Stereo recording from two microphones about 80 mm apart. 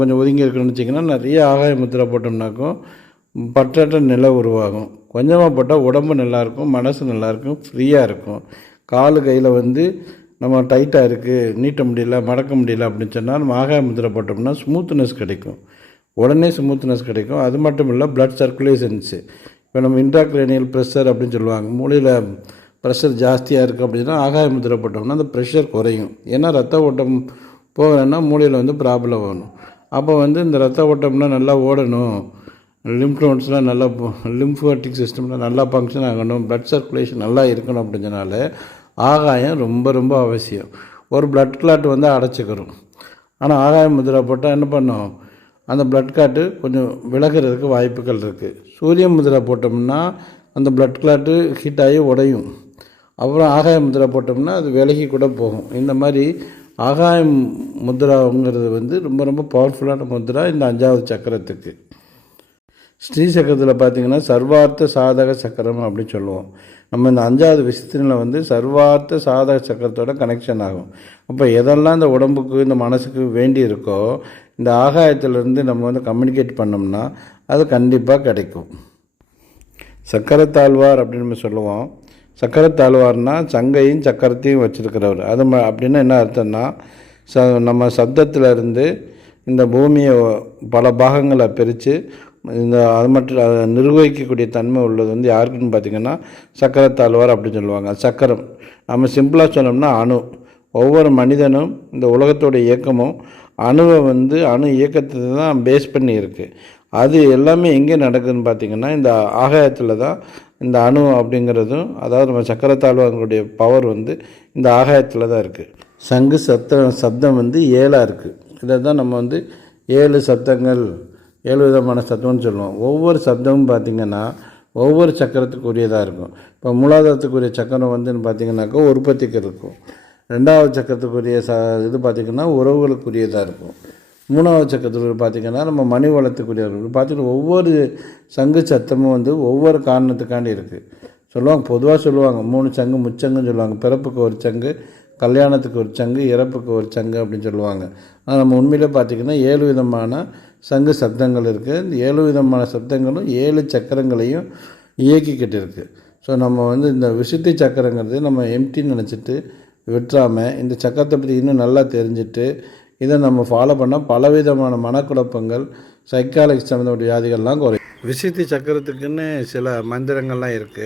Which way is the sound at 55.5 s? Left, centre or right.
Left.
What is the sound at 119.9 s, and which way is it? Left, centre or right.
A man's voice, left.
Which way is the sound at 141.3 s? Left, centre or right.
Left.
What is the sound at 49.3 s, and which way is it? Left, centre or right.
A man's voice, left.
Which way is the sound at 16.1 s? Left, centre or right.
Left.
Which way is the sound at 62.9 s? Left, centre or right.
Left.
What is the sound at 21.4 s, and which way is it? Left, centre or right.
A man's voice, left.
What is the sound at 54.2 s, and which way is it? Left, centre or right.
A man's voice, left.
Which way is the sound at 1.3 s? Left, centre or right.
Left.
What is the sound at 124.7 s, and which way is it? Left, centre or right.
A man's voice, left.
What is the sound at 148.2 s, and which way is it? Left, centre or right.
Speech, left.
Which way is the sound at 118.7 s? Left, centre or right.
Centre.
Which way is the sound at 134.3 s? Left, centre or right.
Left.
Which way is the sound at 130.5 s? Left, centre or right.
Left.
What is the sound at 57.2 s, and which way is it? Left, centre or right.
A man's voice, centre.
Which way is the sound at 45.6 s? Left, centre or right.
Left.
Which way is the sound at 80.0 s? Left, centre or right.
Left.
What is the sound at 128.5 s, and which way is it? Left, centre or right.
A man's voice, left.